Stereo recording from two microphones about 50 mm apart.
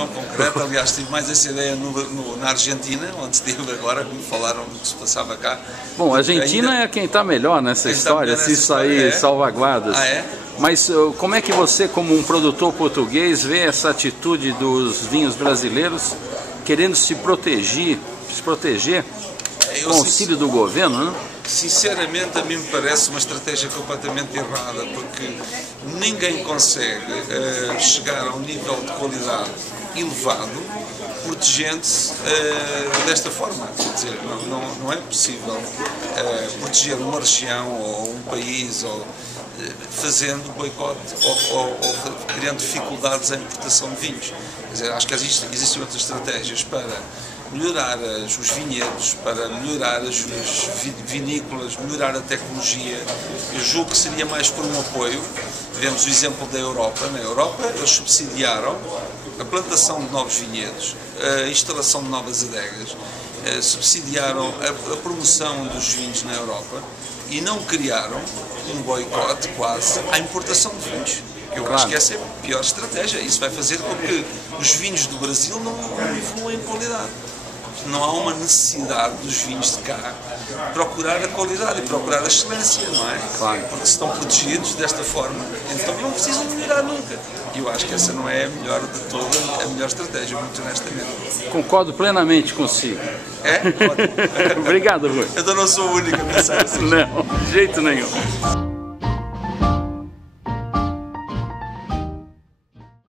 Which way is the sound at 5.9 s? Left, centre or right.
Right.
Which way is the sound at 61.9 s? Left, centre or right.
Centre.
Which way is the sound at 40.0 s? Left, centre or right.
Centre.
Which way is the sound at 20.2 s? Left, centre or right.
Right.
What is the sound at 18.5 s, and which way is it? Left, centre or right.
Speech, right.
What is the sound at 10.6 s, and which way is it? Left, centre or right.
Speech, right.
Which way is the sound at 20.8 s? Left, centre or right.
Right.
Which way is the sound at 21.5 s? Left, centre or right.
Centre.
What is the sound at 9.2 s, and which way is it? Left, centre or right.
Speech, right.